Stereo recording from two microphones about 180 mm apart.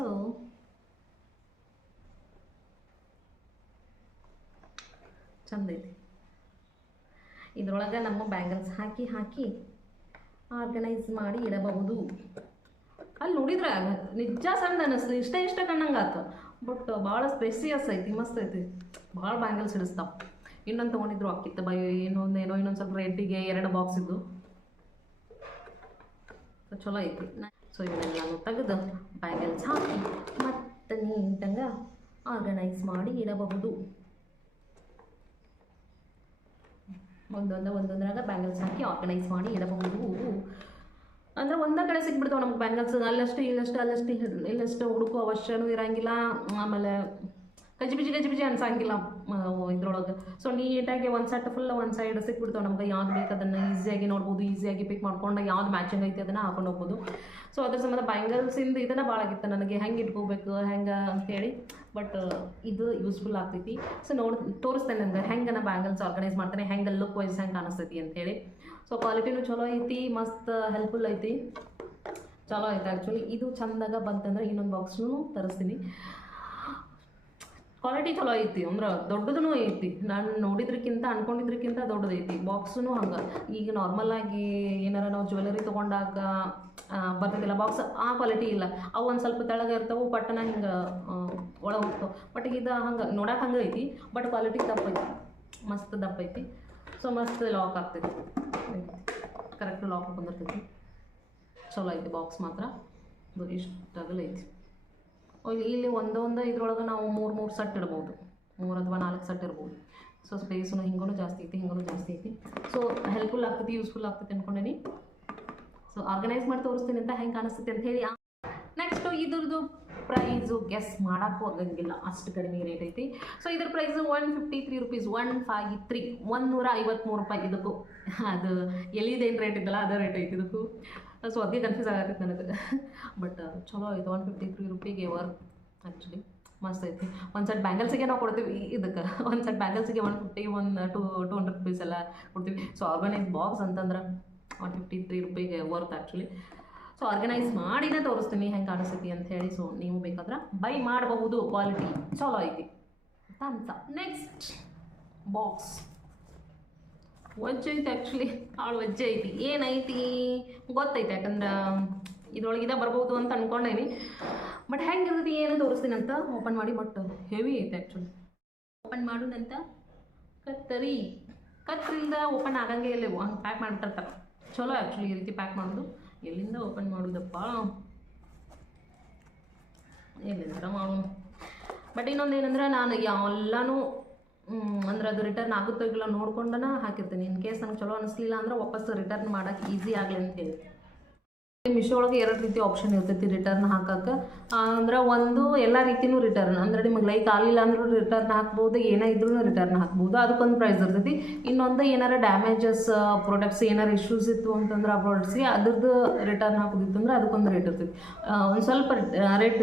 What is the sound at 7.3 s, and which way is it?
A woman's voice, 5° right (ahead or behind).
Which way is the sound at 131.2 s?
5° right (ahead or behind).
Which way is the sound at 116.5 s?
5° right (ahead or behind).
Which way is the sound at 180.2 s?
5° right (ahead or behind).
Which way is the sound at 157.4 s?
Centre (ahead or behind).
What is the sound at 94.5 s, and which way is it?
A man's voice, 15° right (ahead or behind).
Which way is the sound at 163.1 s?
5° right (ahead or behind).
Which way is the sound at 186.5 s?
5° right (ahead or behind).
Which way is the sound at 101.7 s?
5° right (ahead or behind).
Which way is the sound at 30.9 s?
5° right (ahead or behind).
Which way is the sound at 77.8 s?
5° right (ahead or behind).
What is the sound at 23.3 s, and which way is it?
A woman's voice, 5° right (ahead or behind).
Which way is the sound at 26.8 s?
10° right (ahead or behind).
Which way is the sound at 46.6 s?
5° right (ahead or behind).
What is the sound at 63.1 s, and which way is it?
A woman's voice, 5° right (ahead or behind).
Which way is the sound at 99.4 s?
10° right (ahead or behind).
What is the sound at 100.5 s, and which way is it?
Speech, 15° right (ahead or behind).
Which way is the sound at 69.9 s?
5° right (ahead or behind).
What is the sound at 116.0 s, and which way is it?
Speech, 5° right (ahead or behind).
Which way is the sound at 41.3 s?
5° right (ahead or behind).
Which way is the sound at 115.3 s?
5° right (ahead or behind).